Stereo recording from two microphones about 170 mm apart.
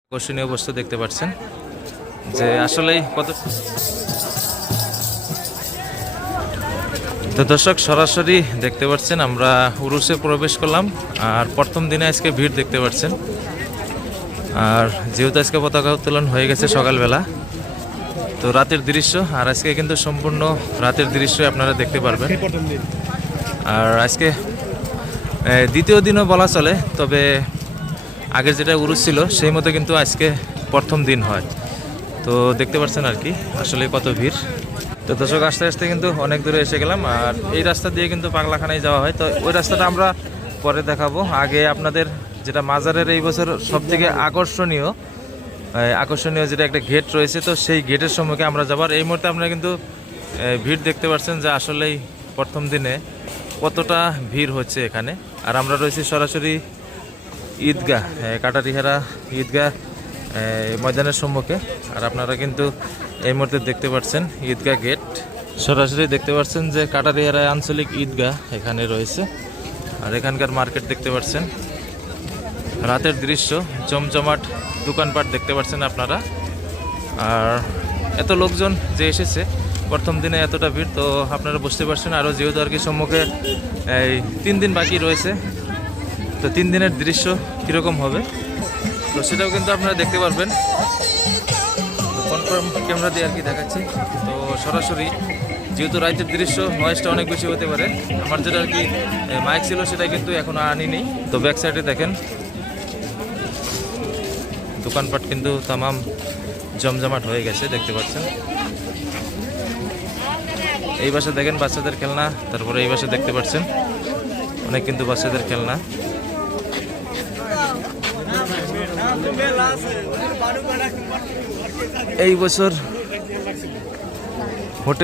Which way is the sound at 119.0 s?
90° right.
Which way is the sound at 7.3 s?
10° right (ahead or behind).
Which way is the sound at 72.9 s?
10° right (ahead or behind).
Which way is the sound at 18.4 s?
5° right (ahead or behind).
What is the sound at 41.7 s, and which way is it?
Speech, 15° right (ahead or behind).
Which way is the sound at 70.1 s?
15° right (ahead or behind).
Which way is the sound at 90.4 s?
40° right (ahead or behind).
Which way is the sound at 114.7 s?
10° right (ahead or behind).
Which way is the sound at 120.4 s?
70° right (ahead or behind).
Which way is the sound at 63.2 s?
15° right (ahead or behind).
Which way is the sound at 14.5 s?
5° right (ahead or behind).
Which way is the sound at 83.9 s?
10° right (ahead or behind).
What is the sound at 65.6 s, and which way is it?
A man's voice, 30° right (ahead or behind).